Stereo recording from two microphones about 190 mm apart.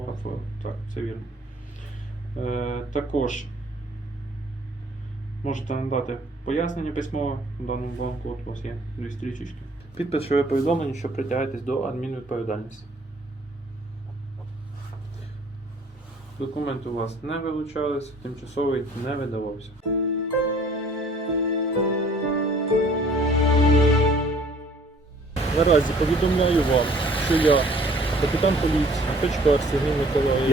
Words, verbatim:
Так, це вірно. Е, також можете надати пояснення письмове на даному бланку, от у вас є дві стрічечки. Підпис, що ви повідомлені, що притягаєтесь до адмінвідповідальності. Документи у вас не вилучалися, тимчасовий не видавався. Наразі повідомляю вам, що я, капітан поліції, Печкар Сергій Миколаївич,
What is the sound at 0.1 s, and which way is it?
Speech, 45° left (ahead or behind).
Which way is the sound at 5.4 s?
40° left (ahead or behind).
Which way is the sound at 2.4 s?
40° left (ahead or behind).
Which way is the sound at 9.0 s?
40° left (ahead or behind).